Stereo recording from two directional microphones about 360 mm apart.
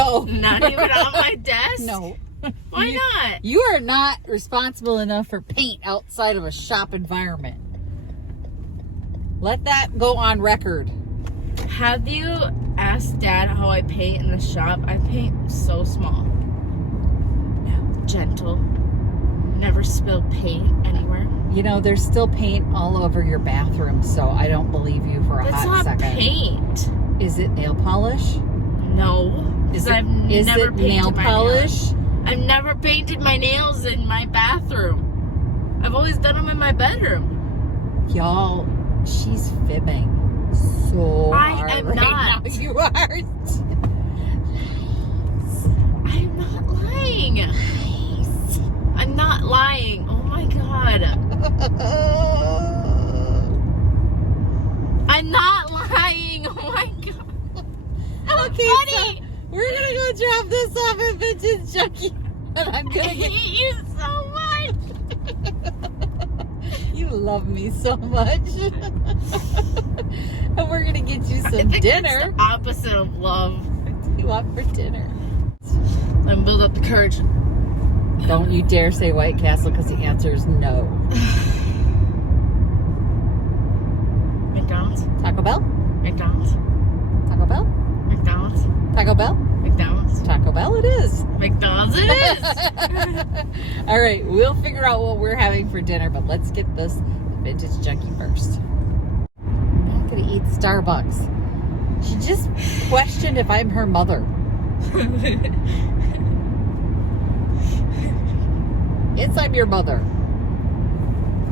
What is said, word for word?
Oh, not even on my desk? No. Why you, not? You are not responsible enough for paint outside of a shop environment. Let that go on record. Have you asked Dad how I paint in the shop? I paint so small. No. Gentle. Never spill paint anywhere. You know, there's still paint all over your bathroom, so I don't believe you for a That's hot second. That's not paint. Is it nail polish? No. Is it, I've is never it nail polish? I've never painted my nails in my bathroom. I've always done them in my bedroom. Y'all, she's fibbing so I hard am right not. Now. You are. I'm not lying. Nice. I'm not lying. Oh my God. I'm not lying. Oh my God. Okay, honey. So we're gonna go drop this off at Vintage Junkie, and I'm gonna I get... hate you so much. You love me so much. And we're gonna get you some I think dinner. That's the opposite of love. What do you want for dinner? I'm build up the courage. Don't you dare say White Castle, because the answer is no. McDonald's. Taco Bell. McDonald's. Taco Bell. McDonald's. Taco Bell. McDonald's. Taco Bell it is. McDonald's it is. All right, we'll figure out what we're having for dinner, but let's get this Vintage Junkie first. I'm not going to eat Starbucks. She just questioned if I'm her mother. Yes, I'm your mother.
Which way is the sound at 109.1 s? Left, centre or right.
Centre.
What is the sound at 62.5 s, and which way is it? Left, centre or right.
Speech, centre.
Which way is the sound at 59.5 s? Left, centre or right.
Centre.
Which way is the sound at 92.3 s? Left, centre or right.
Centre.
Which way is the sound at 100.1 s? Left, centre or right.
Centre.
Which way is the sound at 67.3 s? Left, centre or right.
Centre.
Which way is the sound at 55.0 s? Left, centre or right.
Centre.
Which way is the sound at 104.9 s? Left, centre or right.
Centre.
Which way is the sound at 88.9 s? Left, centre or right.
Centre.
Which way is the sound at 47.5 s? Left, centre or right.
Centre.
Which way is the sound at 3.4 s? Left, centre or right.
Centre.